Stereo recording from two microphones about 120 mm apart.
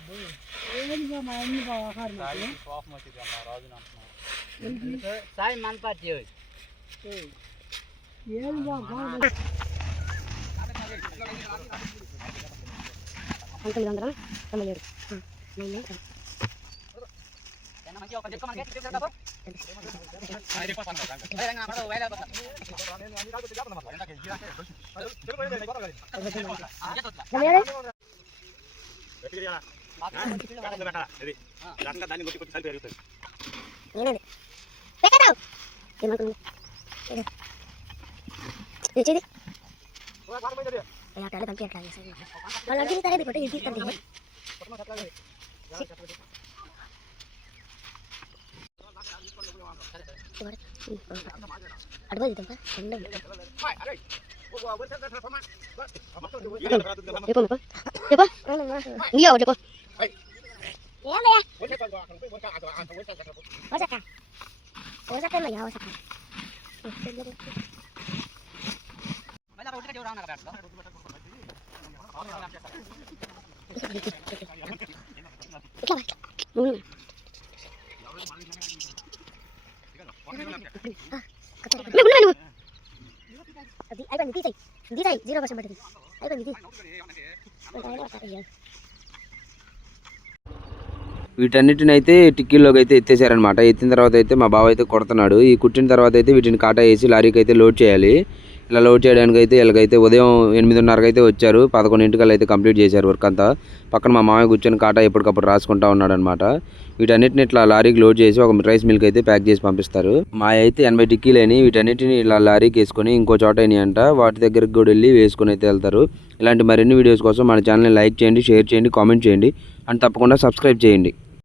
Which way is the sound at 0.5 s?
Centre (ahead or behind).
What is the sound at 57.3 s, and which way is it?
Speech, 5° left (ahead or behind).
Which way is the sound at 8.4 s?
20° right (ahead or behind).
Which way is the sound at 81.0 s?
30° left (ahead or behind).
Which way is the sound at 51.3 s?
20° left (ahead or behind).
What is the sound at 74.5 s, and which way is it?
Speech, 40° left (ahead or behind).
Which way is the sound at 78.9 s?
50° left (ahead or behind).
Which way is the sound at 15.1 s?
10° left (ahead or behind).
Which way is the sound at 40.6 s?
25° left (ahead or behind).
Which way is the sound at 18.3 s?
15° left (ahead or behind).